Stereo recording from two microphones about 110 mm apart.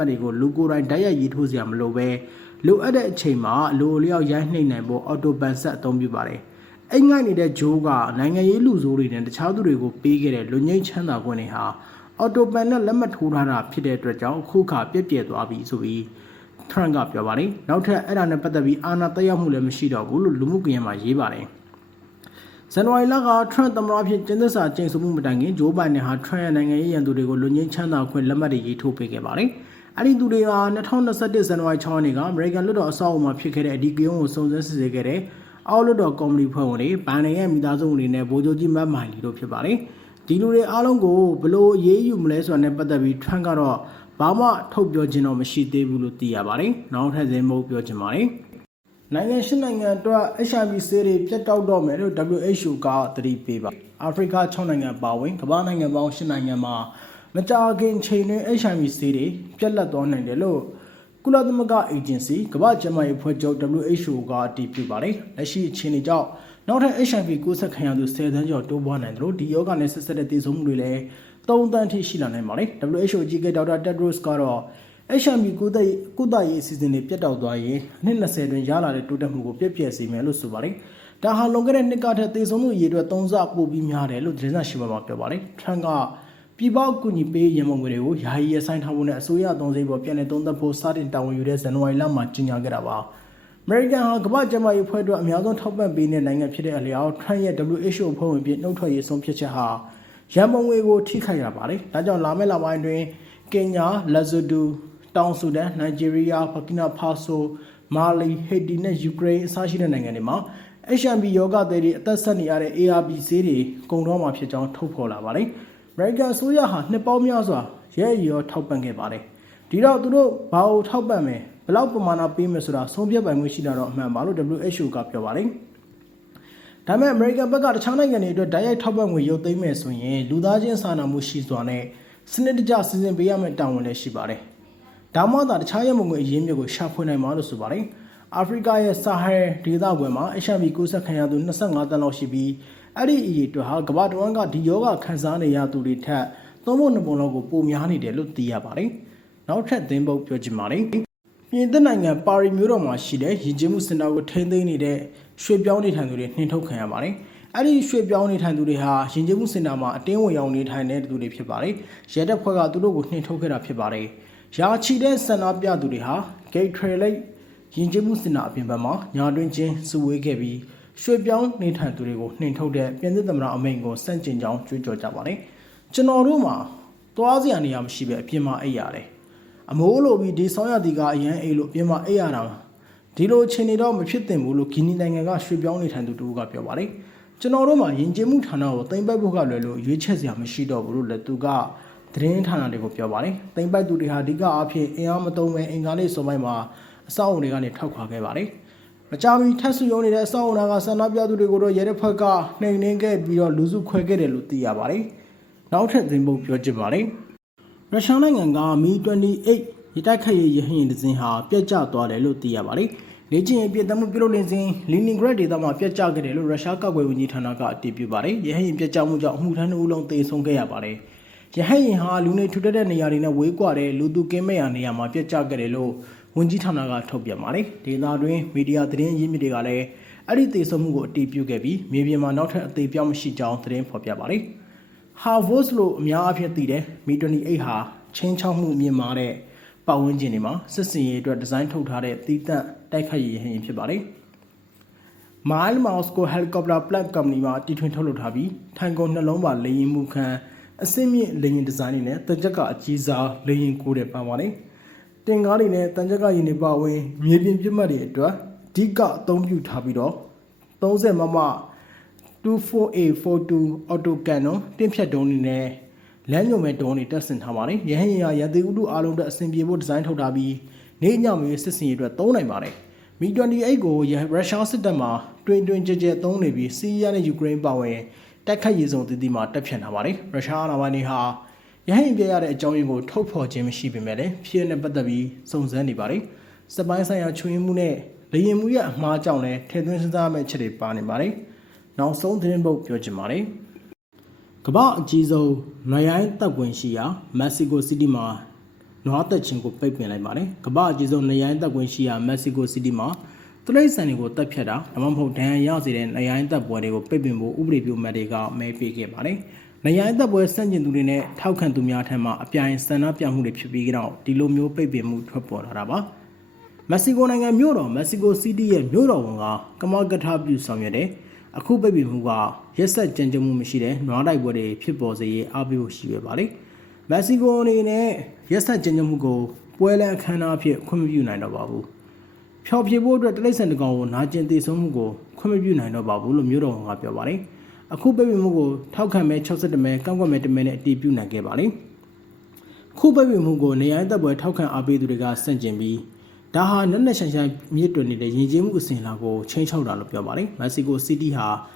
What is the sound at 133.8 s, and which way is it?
A man's voice, 15° left (ahead or behind).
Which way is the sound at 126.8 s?
10° left (ahead or behind).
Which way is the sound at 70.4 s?
15° left (ahead or behind).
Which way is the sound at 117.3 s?
15° left (ahead or behind).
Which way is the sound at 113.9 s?
Centre (ahead or behind).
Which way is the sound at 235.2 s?
15° left (ahead or behind).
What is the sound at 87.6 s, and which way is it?
A man's voice, centre (ahead or behind).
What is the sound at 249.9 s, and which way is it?
Speech, 10° left (ahead or behind).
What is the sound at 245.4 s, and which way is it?
Speech, 20° left (ahead or behind).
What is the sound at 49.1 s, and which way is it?
Speech, 20° left (ahead or behind).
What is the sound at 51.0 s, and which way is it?
A man's voice, 35° left (ahead or behind).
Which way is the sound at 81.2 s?
5° left (ahead or behind).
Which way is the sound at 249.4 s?
20° left (ahead or behind).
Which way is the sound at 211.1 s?
35° left (ahead or behind).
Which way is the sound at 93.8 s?
20° left (ahead or behind).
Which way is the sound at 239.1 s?
15° left (ahead or behind).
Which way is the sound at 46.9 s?
35° left (ahead or behind).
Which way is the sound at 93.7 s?
5° left (ahead or behind).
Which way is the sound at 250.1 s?
20° left (ahead or behind).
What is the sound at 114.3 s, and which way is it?
Speech, 10° left (ahead or behind).